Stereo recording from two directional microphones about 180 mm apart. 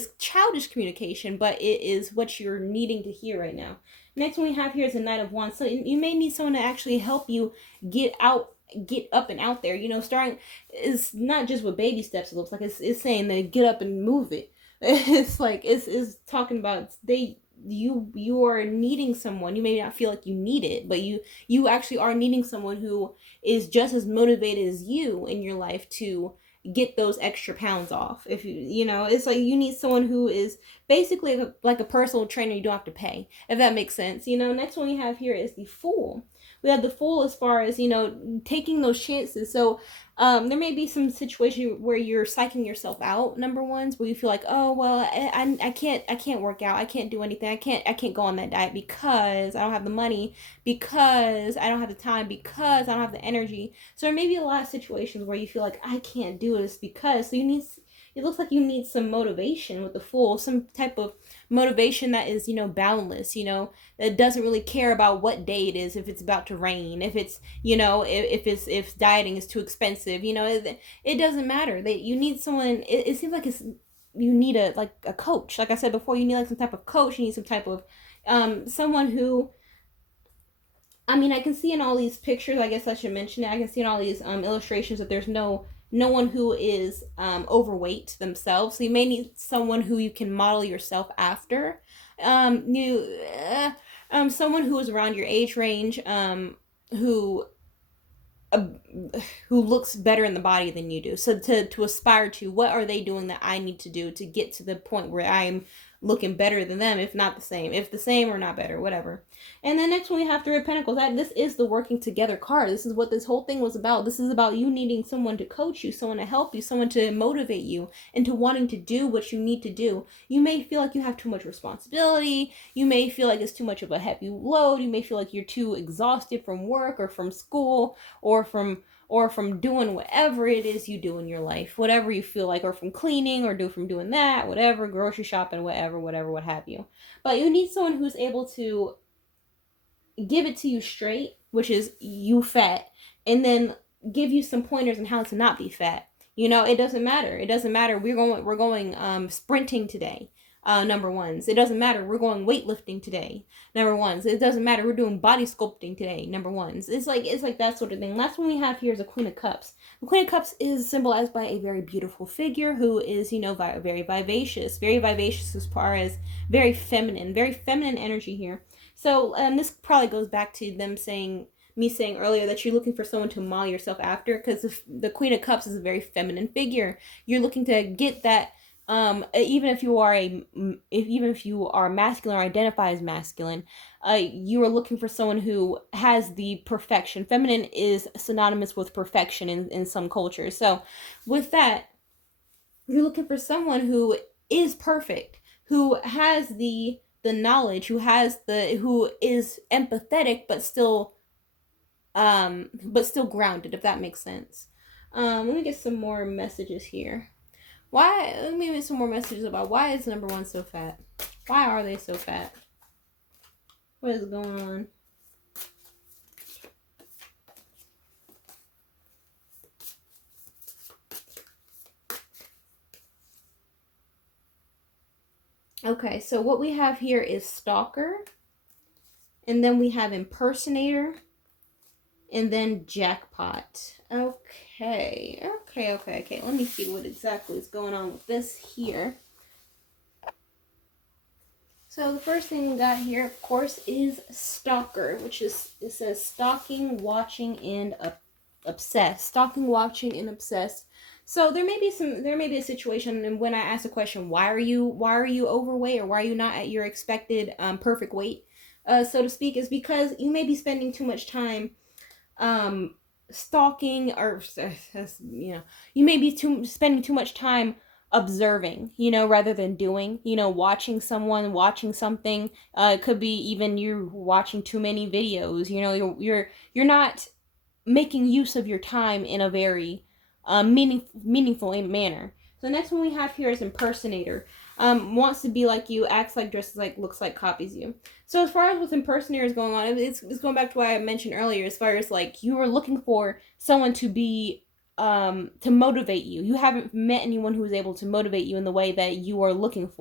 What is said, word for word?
childish communication, but it is what you're needing to hear right now. Next one we have here is the Knight of Wands. So you may need someone to actually help you get out, get up and out there. You know, starting is not just with baby steps. It looks like it's, it's saying that get up and move it. It's like, it's, it's talking about they, you, you are needing someone. You may not feel like you need it, but you, you actually are needing someone who is just as motivated as you in your life to get those extra pounds off. If you, you know, it's like you need someone who is basically a, like a personal trainer you don't have to pay, if that makes sense. You know, next one we have here is the Fool. We have the Fool as far as, you know, taking those chances. So um, there may be some situation where you're psyching yourself out, number ones, where you feel like, oh, well, I, I, I can't, I can't work out. I can't do anything. I can't, I can't go on that diet because I don't have the money, because I don't have the time, because I don't have the energy. So there may be a lot of situations where you feel like I can't do this because, so you need, it looks like you need some motivation with the Fool, some type of motivation that is, you know, boundless, you know, that doesn't really care about what day it is, if it's about to rain, if it's, you know, if, if it's, if dieting is too expensive, you know, it, it doesn't matter. That you need someone, it, it seems like it's, you need a, like a coach. Like I said before, you need like some type of coach, you need some type of, um, someone who, I mean, I can see in all these pictures, I guess I should mention it, I can see in all these um, illustrations that there's no, no one who is um, overweight themselves. So you may need someone who you can model yourself after. Um, you, uh, um, someone who is around your age range, um, who, uh, who looks better in the body than you do. So to, to aspire to, what are they doing that I need to do to get to the point where I'm looking better than them, if not the same, if the same or not better, whatever. And then next one we have Three of Pentacles. That this is the working together card. This is what this whole thing was about. This is about you needing someone to coach you, someone to help you, someone to motivate you into wanting to do what you need to do. You may feel like you have too much responsibility. You may feel like it's too much of a heavy load. You may feel like you're too exhausted from work or from school or from or from doing whatever it is you do in your life, whatever you feel like, or from cleaning, or do from doing that, whatever, grocery shopping, whatever, whatever, what have you. But you need someone who's able to give it to you straight, which is you fat, and then give you some pointers on how to not be fat. You know, it doesn't matter. It doesn't matter. We're going, we're going um, sprinting today. Uh, number ones. It doesn't matter. We're going weightlifting today. Number ones. It doesn't matter. We're doing body sculpting today. Number ones. It's like, it's like that sort of thing. Last one we have here is a Queen of Cups. The Queen of Cups is symbolized by a very beautiful figure who is, you know, vi- very vivacious. Very vivacious as far as very feminine. Very feminine energy here. So, and this probably goes back to them saying, me saying earlier that you're looking for someone to model yourself after, because the Queen of Cups is a very feminine figure. You're looking to get that, um, even if you are a, if even if you are masculine or identify as masculine, uh, you are looking for someone who has the perfection. Feminine is synonymous with perfection in, in some cultures. So with that, you're looking for someone who is perfect, who has the the knowledge, who has the, who is empathetic, but still, um, but still grounded, if that makes sense. Um, let me get some more messages here. Why, let me get some more messages about why is number one so fat? Why are they so fat? What is going on? Okay, so what we have here is stalker, and then we have impersonator, and then jackpot. Okay, okay, okay, okay. Let me see what exactly is going on with this here. So the first thing we got here, of course, is stalker, which is, it says stalking, watching, and uh, obsessed. Stalking, watching, and obsessed. So there may be some, there may be a situation, and when I ask a question, why are you, why are you overweight, or why are you not at your expected um, perfect weight, uh, so to speak, is because you may be spending too much time um, stalking, or, you know, you may be too, spending too much time observing, you know, rather than doing, you know, watching someone, watching something. Uh, it could be even you watching too many videos, you know, you're, you're, you're not making use of your time in a very Um, meaning, meaningful manner. So the next one we have here is impersonator. Um, wants to be like you, acts like, dresses like, looks like, copies you. So as far as with impersonator is going on, it's, it's going back to what I mentioned earlier, as far as like you were looking for someone to be, um, to motivate you. You haven't met anyone who is able to motivate you in the way that you are looking for.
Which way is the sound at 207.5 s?
45° left (ahead or behind).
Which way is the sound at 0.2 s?
45° left (ahead or behind).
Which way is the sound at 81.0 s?
35° left (ahead or behind).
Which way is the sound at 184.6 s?
40° left (ahead or behind).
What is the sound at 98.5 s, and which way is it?
Speech, 40° left (ahead or behind).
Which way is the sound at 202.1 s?
45° left (ahead or behind).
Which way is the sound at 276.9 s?
35° left (ahead or behind).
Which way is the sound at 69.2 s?
45° left (ahead or behind).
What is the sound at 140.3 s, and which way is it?
Speech, 25° left (ahead or behind).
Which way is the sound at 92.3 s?
45° left (ahead or behind).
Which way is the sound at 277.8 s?
35° left (ahead or behind).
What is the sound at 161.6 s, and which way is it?
Speech, 35° left (ahead or behind).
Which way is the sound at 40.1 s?
30° left (ahead or behind).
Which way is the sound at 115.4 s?
35° left (ahead or behind).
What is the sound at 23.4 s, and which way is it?
Speech, 40° left (ahead or behind).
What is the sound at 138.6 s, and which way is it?
Speech, 25° left (ahead or behind).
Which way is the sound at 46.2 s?
45° left (ahead or behind).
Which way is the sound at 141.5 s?
40° left (ahead or behind).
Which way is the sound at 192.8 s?
35° left (ahead or behind).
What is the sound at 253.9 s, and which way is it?
A woman's voice, 45° left (ahead or behind).